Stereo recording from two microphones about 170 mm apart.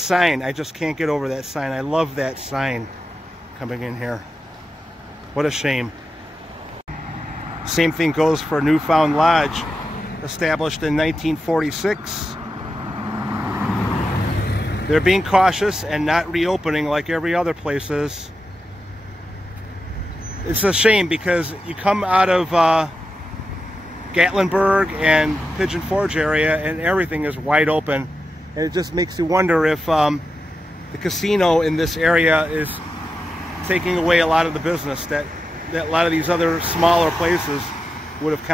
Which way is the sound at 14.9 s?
Centre (ahead or behind).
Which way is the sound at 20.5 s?
5° right (ahead or behind).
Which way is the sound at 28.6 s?
20° right (ahead or behind).